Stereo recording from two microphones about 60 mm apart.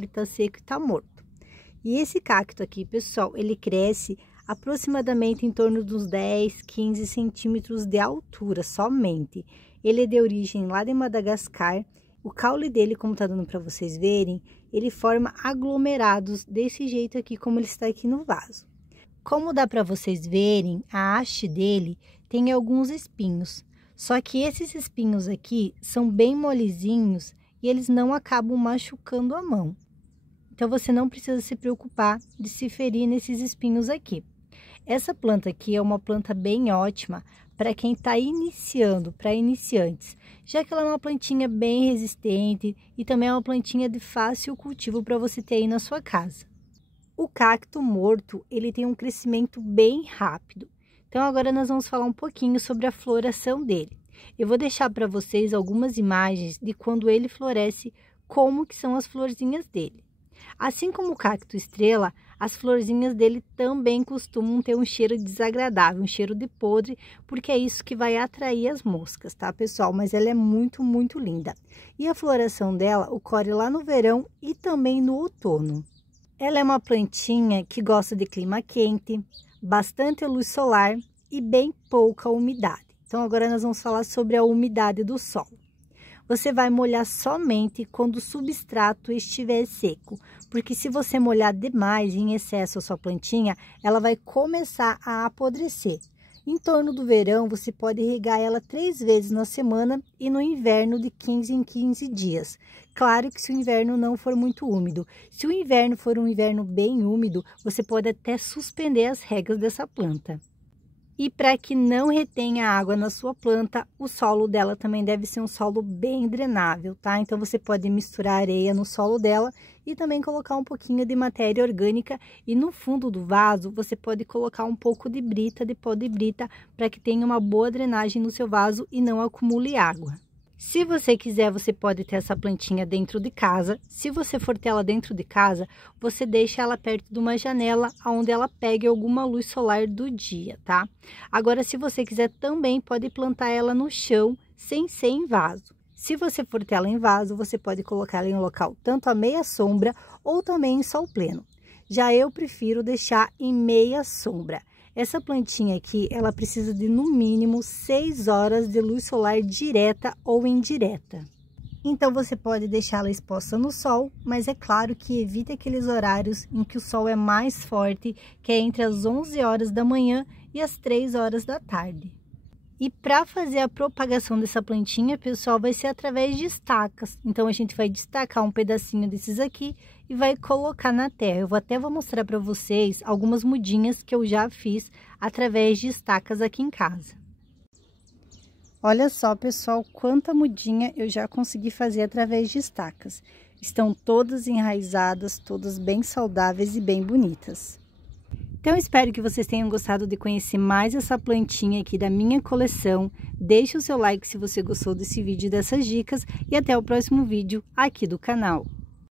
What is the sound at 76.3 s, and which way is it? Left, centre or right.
A woman's voice, left.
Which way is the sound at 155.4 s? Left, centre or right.
Left.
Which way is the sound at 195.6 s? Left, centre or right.
Left.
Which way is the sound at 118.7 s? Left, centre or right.
Left.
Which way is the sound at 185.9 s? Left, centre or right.
Left.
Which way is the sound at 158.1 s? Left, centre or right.
Left.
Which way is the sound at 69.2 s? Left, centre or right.
Left.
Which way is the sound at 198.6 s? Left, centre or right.
Left.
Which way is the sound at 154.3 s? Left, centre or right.
Left.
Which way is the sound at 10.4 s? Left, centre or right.
Left.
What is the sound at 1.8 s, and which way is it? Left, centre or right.
A woman's voice, left.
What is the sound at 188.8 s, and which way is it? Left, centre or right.
A woman's voice, left.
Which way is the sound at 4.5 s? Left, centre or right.
Left.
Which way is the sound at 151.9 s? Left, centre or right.
Left.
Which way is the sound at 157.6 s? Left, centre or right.
Left.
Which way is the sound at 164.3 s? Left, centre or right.
Left.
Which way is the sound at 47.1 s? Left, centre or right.
Left.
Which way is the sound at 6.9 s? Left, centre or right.
Left.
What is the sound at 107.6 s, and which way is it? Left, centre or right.
Speech, left.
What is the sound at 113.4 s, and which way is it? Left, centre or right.
Speech, left.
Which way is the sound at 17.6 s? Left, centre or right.
Left.